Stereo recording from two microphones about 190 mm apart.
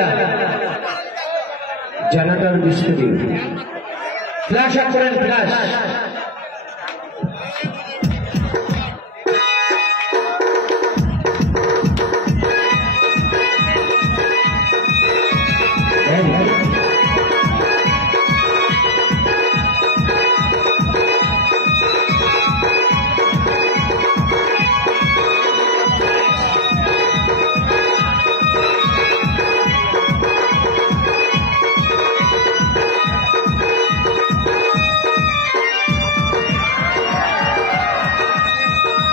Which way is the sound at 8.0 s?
60° right (ahead or behind).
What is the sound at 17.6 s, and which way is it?
Organ, 60° right (ahead or behind).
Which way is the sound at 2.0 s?
60° right (ahead or behind).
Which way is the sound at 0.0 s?
60° right (ahead or behind).